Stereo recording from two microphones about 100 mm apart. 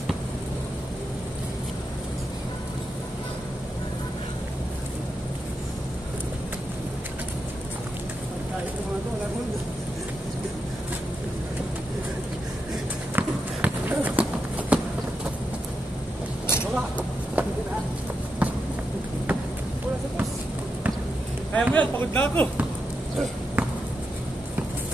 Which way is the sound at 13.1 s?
20° right (ahead or behind).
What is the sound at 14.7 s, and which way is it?
Clip-clop, 10° right (ahead or behind).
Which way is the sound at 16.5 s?
25° left (ahead or behind).